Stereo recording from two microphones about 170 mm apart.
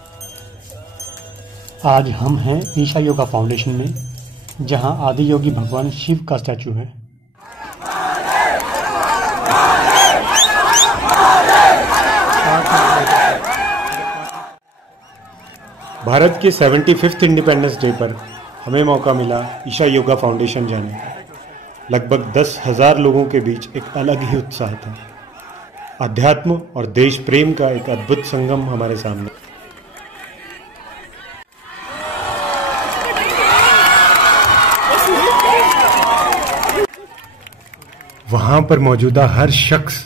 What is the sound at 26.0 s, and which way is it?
A man's voice, 40° right (ahead or behind).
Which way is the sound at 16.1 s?
35° right (ahead or behind).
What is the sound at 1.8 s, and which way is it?
Speech, 30° right (ahead or behind).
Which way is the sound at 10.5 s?
Centre (ahead or behind).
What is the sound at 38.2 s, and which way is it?
A man's voice, 25° right (ahead or behind).